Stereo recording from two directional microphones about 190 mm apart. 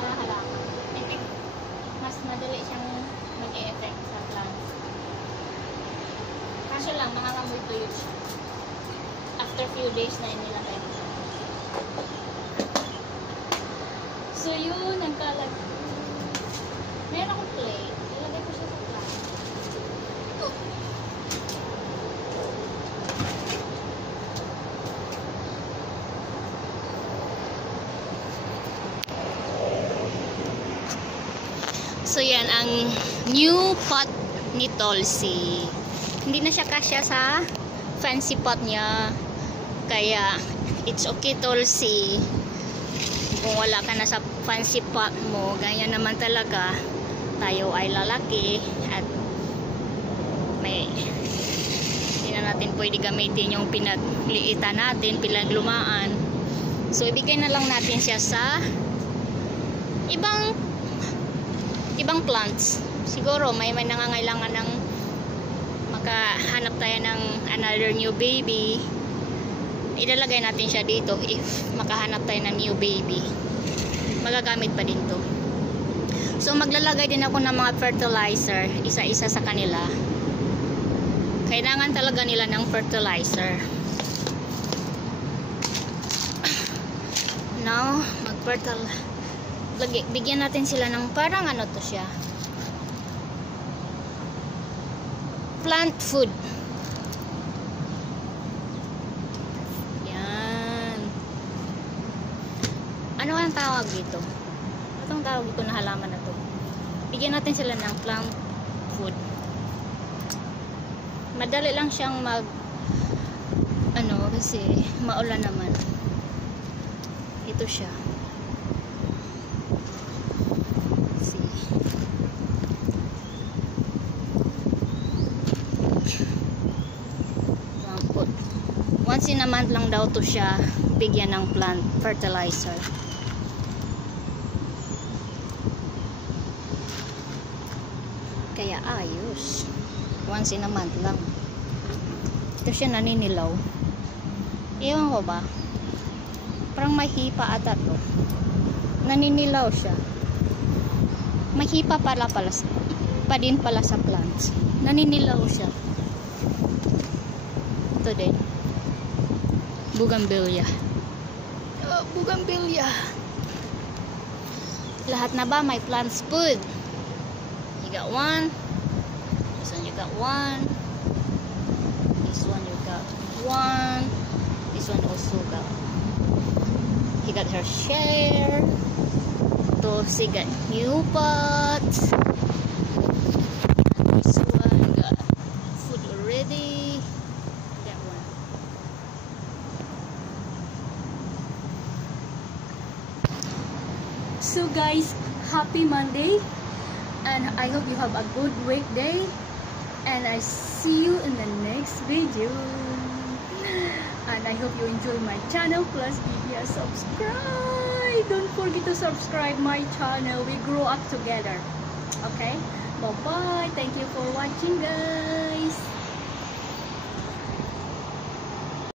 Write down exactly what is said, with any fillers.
halaman. And mas madali siyang mag-e-effect sa plants. Kaso lang, nangangamoy tuyo siya. After few days na yun nilagay ko. So yun, nagkalag. Meron akong plate. Ilagay ko siya sa plant. So yan, ang new pot ni Tulsi. Hindi na siya kasya sa fancy pot niya. Kaya, it's okay Tulsi. Kung wala ka na sa fancy pot mo, ganyan naman talaga. Tayo ay lalaki at may hindi na natin pwede gamitin yung pinagliitan natin, pinaglumaan. So, ibigay na lang natin siya sa ibang ibang plants. Siguro may may nangangailangan ng makahanap tayo ng another new baby. Ilalagay natin siya dito if makahanap tayo ng new baby. Magagamit pa din to. So maglalagay din ako ng mga fertilizer isa-isa sa kanila. Kailangan talaga nila ng fertilizer. Now, mag-fertilize. Bigyan natin sila ng parang ano to siya, plant food. Yan. Ano ang tawag dito? Anong tawag dito na halaman na to? Bigyan natin sila ng plant food. Madali lang siyang mag ano kasi maulan naman. Ito siya. Once in a month lang daw to siya bigyan ng plant fertilizer. Kaya ayos. Once in a month lang. Ito siya naninilaw. Ewan ko ba? Parang mahipa ata to. Naninilaw siya. Mahipa pala pala pa din pala sa plants. Naninilaw siya. Ito din. Bougainvillea. Oh, Bougainvillea. Lahat na ba may plants food? You got one. This one you got one. This one you got one. This one also got. He got her share. Tulsi got new pots. This one got food already. So guys, happy Monday, and I hope you have a good weekday, and I see you in the next video, and I hope you enjoy my channel. Plus give me a subscribe. Don't forget to subscribe my channel. We grow up together. Okay, bye bye. Thank you for watching guys.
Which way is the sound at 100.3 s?
Centre (ahead or behind).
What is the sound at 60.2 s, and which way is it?
Speech, 5° left (ahead or behind).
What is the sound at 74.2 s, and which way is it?
Speech, 5° left (ahead or behind).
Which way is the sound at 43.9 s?
10° left (ahead or behind).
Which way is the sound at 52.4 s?
5° left (ahead or behind).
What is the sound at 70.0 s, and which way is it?
Speech, 10° left (ahead or behind).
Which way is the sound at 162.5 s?
55° right (ahead or behind).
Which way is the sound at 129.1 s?
Centre (ahead or behind).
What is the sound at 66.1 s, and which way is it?
Vehicle, 10° left (ahead or behind).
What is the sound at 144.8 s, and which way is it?
A woman's voice, centre (ahead or behind).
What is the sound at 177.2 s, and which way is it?
Speech, 5° right (ahead or behind).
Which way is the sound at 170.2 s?
Centre (ahead or behind).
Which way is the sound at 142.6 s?
10° right (ahead or behind).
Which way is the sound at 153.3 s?
5° right (ahead or behind).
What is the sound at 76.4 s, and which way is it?
Speech, 10° left (ahead or behind).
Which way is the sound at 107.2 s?
10° left (ahead or behind).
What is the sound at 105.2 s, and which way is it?
A woman's voice, 10° left (ahead or behind).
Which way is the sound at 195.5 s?
15° left (ahead or behind).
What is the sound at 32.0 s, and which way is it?
A woman's voice, centre (ahead or behind).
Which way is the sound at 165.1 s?
5° right (ahead or behind).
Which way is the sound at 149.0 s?
15° right (ahead or behind).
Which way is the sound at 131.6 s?
10° right (ahead or behind).